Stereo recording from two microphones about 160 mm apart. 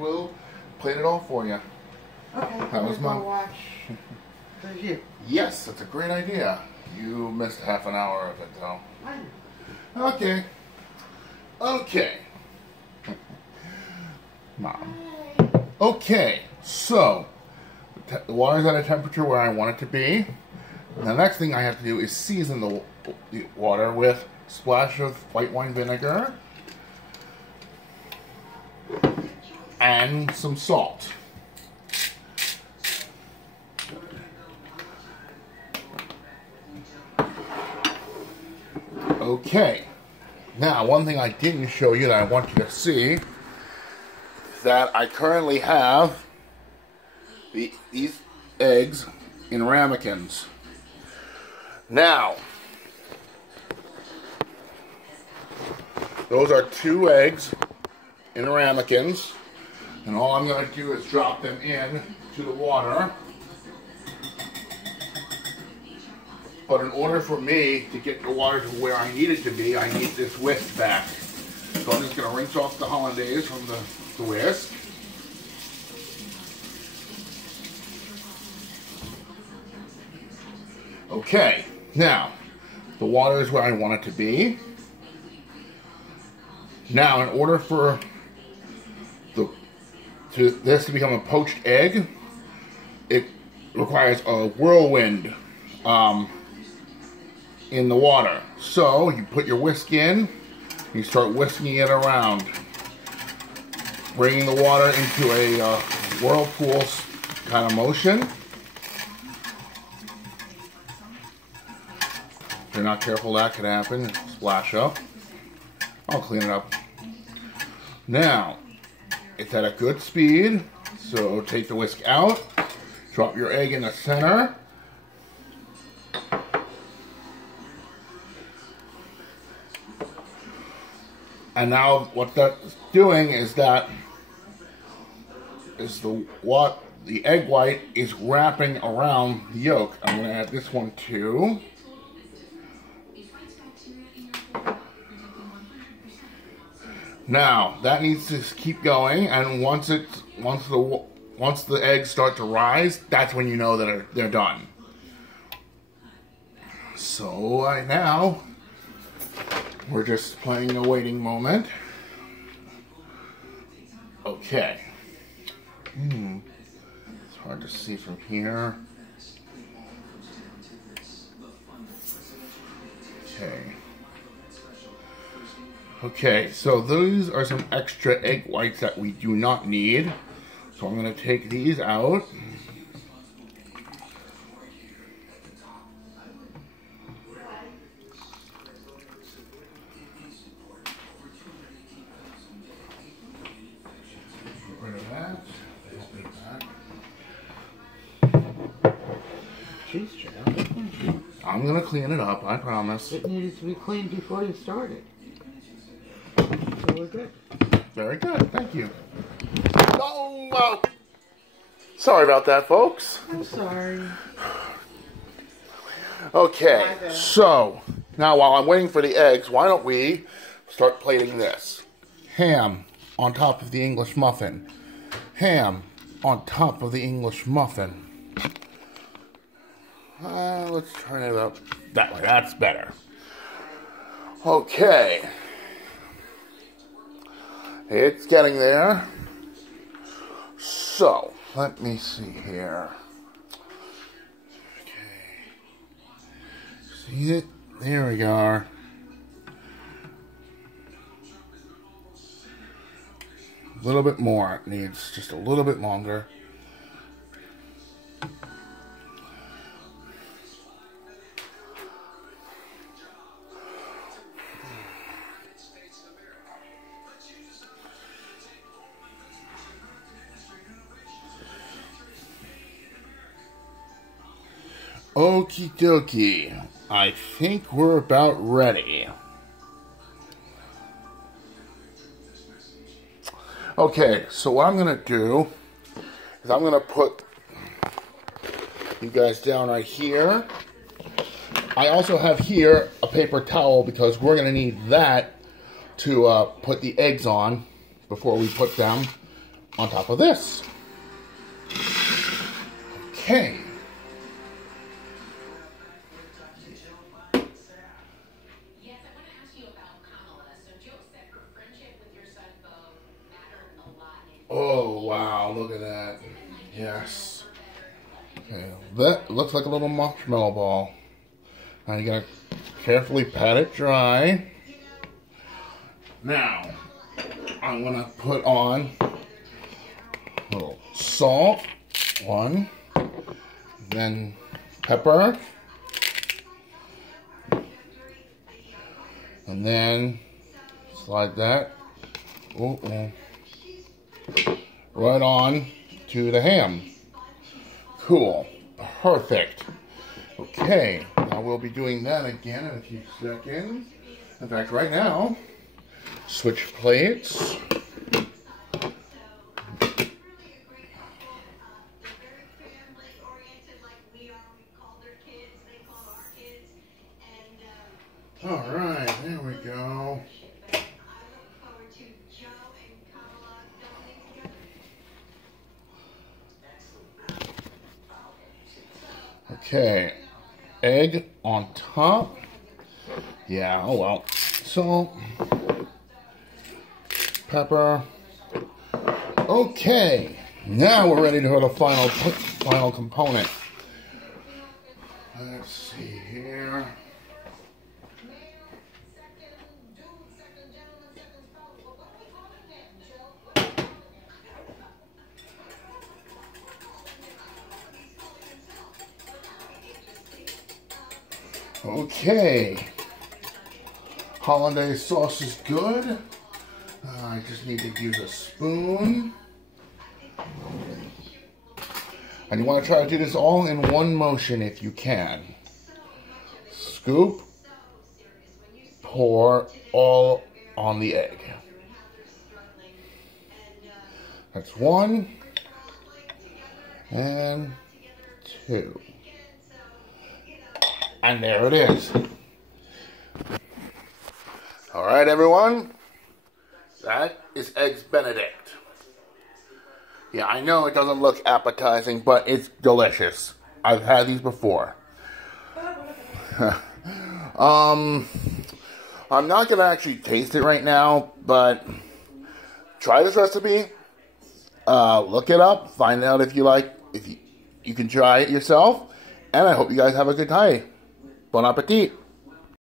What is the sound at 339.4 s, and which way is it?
Speech, 25° right (ahead or behind).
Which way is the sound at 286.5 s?
20° right (ahead or behind).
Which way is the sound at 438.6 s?
45° left (ahead or behind).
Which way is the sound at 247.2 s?
45° right (ahead or behind).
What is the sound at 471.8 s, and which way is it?
Speech, 35° left (ahead or behind).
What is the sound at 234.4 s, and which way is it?
Speech, 30° right (ahead or behind).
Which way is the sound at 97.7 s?
25° right (ahead or behind).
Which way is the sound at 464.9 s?
15° right (ahead or behind).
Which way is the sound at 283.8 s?
30° right (ahead or behind).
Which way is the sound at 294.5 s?
15° left (ahead or behind).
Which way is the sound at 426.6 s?
35° right (ahead or behind).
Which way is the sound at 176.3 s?
20° right (ahead or behind).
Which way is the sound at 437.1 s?
25° right (ahead or behind).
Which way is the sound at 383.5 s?
30° right (ahead or behind).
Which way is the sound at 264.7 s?
40° right (ahead or behind).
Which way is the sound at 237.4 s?
25° right (ahead or behind).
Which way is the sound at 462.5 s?
25° right (ahead or behind).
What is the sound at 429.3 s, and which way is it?
Speech, 30° right (ahead or behind).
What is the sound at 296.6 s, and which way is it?
Speech, 35° right (ahead or behind).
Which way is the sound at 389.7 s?
30° right (ahead or behind).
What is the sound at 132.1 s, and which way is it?
Speech, 20° right (ahead or behind).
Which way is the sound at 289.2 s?
45° right (ahead or behind).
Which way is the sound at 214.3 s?
15° right (ahead or behind).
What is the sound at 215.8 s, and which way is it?
Speech, 15° right (ahead or behind).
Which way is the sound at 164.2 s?
20° right (ahead or behind).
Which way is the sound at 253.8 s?
45° right (ahead or behind).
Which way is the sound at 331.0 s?
30° right (ahead or behind).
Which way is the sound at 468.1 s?
25° right (ahead or behind).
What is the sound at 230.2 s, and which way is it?
Speech, 45° right (ahead or behind).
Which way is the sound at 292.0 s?
30° right (ahead or behind).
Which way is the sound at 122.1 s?
20° right (ahead or behind).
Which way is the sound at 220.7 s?
55° right (ahead or behind).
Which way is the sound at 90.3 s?
25° right (ahead or behind).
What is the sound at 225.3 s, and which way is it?
Speech, 55° right (ahead or behind).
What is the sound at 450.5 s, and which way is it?
Speech, 25° right (ahead or behind).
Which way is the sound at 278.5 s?
30° right (ahead or behind).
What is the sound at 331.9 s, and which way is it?
Coin, 40° left (ahead or behind).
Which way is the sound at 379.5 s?
30° right (ahead or behind).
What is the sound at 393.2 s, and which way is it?
Speech, 15° left (ahead or behind).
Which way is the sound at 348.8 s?
30° right (ahead or behind).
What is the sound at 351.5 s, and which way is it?
Speech, 50° left (ahead or behind).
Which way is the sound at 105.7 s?
10° left (ahead or behind).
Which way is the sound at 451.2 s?
Centre (ahead or behind).